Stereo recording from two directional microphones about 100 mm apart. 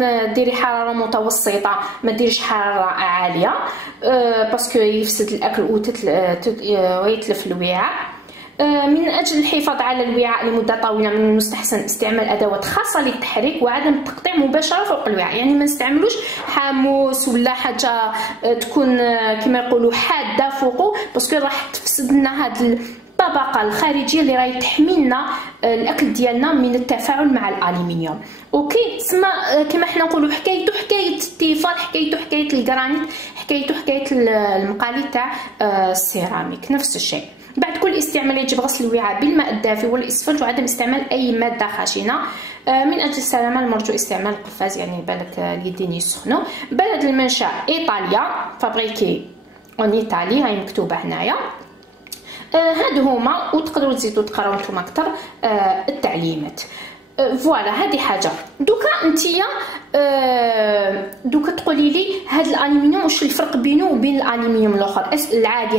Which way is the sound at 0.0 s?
35° right (ahead or behind).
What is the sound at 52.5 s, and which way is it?
A woman's voice, 35° right (ahead or behind).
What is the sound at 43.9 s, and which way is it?
A woman's voice, 35° right (ahead or behind).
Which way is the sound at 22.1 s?
35° right (ahead or behind).